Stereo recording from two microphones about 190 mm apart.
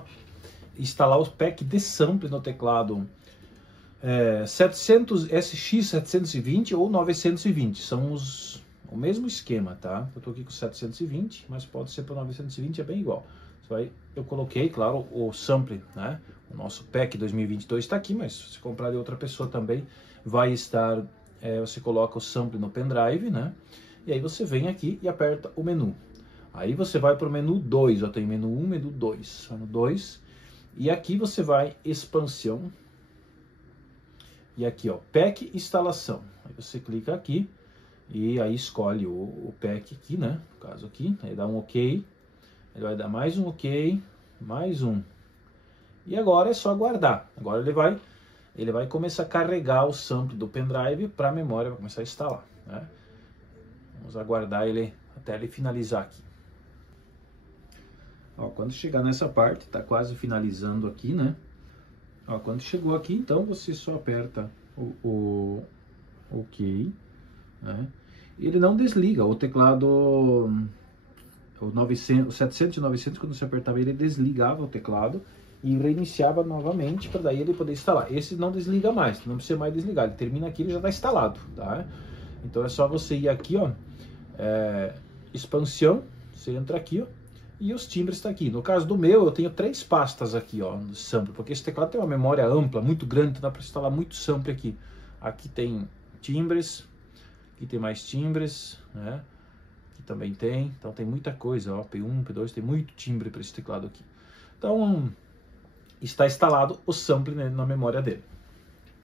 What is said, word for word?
instalar os packs de samples no teclado é, setecentos S X setecentos e vinte ou novecentos e vinte, são os, o mesmo esquema, tá? Eu tô aqui com setecentos e vinte, mas pode ser para novecentos e vinte, é bem igual. Você vai, eu coloquei, claro, o sample, né? O nosso pack dois mil e vinte e dois está aqui, mas se você comprar de outra pessoa também vai estar, é, você coloca o sample no pendrive, né? E aí você vem aqui e aperta o menu. Aí você vai para o menu dois, ó, tem menu um, menu dois, menu dois. E aqui você vai expansão. E aqui, ó, pack instalação. Aí você clica aqui e aí escolhe o, o pack aqui, né? No caso aqui, aí dá um OK. Ele vai dar mais um OK, mais um. E agora é só aguardar. Agora ele vai, ele vai começar a carregar o sample do pendrive para a memória, vai começar a instalar, né? Vamos aguardar ele até ele finalizar aqui. Ó, quando chegar nessa parte, tá quase finalizando aqui, né? Ó, quando chegou aqui, então você só aperta o, o OK, né? Ele não desliga, o teclado, o, novecentos, o setecentos e novecentos, quando você apertava ele, desligava o teclado e reiniciava novamente para daí ele poder instalar. Esse não desliga mais, não precisa mais desligar, ele termina aqui, ele já está instalado, tá? Então é só você ir aqui, ó, é, expansão, você entra aqui, ó, e os timbres estão aqui. No caso do meu, eu tenho três pastas aqui, ó, no sample, porque esse teclado tem uma memória ampla, muito grande, então dá para instalar muito sample aqui. Aqui tem timbres, aqui tem mais timbres, né? Aqui também tem, então tem muita coisa, ó, P um, P dois, tem muito timbre para esse teclado aqui. Então, está instalado o sample na memória dele.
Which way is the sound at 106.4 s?
10° left (ahead or behind).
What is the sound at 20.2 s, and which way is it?
Speech, 10° left (ahead or behind).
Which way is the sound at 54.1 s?
10° left (ahead or behind).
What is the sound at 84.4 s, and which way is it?
Speech, 5° left (ahead or behind).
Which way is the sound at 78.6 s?
30° left (ahead or behind).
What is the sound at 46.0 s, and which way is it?
Speech, 10° left (ahead or behind).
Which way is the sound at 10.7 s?
20° right (ahead or behind).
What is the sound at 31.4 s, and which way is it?
Speech, 10° left (ahead or behind).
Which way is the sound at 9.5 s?
5° left (ahead or behind).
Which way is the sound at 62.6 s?
30° right (ahead or behind).